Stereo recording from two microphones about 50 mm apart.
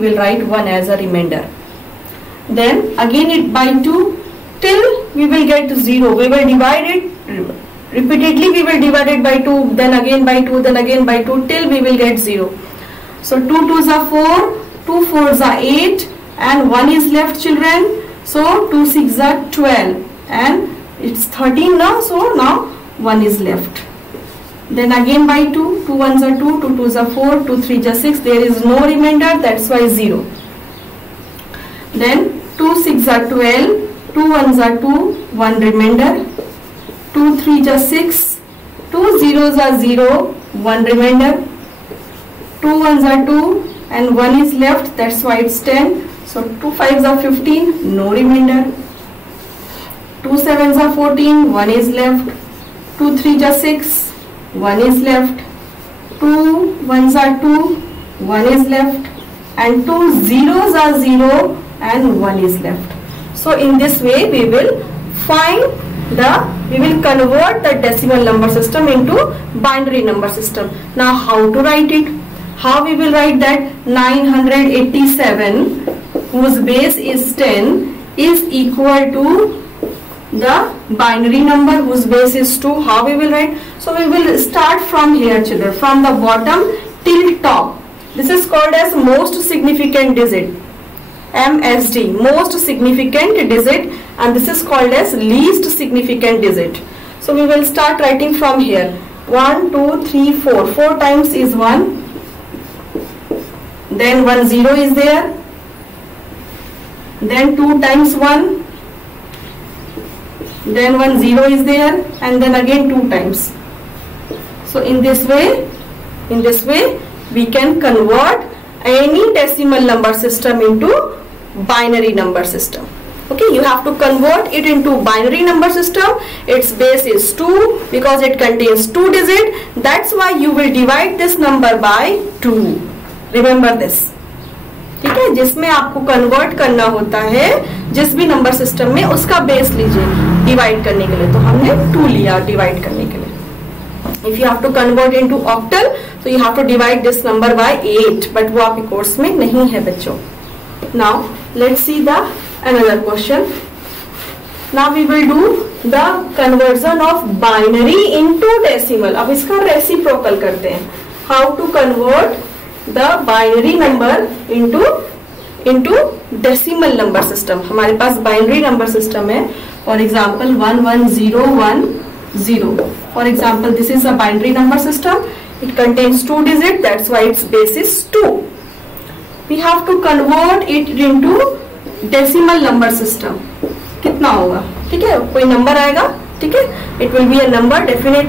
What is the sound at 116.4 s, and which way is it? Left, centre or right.
A woman's voice, left.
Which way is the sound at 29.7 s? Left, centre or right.
Centre.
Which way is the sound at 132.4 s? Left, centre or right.
Centre.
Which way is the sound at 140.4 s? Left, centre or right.
Centre.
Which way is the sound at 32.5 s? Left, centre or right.
Centre.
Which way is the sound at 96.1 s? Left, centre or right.
Centre.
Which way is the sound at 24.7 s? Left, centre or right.
Centre.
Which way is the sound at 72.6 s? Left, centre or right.
Centre.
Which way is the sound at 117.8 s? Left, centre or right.
Centre.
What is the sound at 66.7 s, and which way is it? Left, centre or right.
A woman's voice, left.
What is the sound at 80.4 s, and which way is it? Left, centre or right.
A woman's voice, centre.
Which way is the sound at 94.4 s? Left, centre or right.
Centre.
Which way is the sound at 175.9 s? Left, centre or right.
Centre.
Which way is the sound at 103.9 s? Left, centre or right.
Centre.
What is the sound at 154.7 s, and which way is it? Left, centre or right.
A woman's voice, centre.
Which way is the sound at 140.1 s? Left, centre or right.
Left.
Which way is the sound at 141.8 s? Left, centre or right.
Left.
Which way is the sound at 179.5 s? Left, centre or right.
Centre.